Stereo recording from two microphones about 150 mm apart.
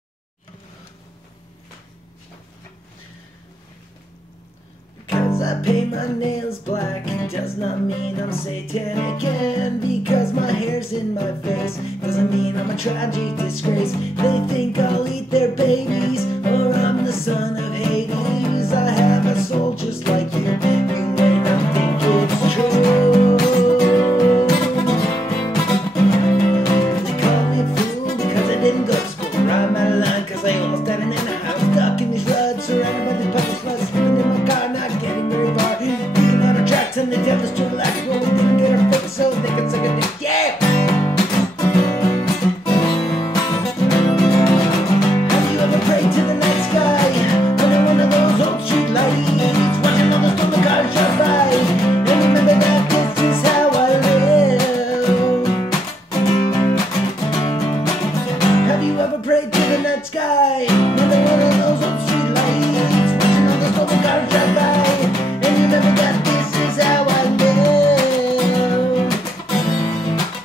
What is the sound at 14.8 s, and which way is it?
Music, 40° left (ahead or behind).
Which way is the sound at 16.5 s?
40° left (ahead or behind).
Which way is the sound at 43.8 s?
25° left (ahead or behind).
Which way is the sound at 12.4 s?
40° left (ahead or behind).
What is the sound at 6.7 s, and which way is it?
Music, 20° left (ahead or behind).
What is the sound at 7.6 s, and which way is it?
Music, 40° left (ahead or behind).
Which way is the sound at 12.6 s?
15° left (ahead or behind).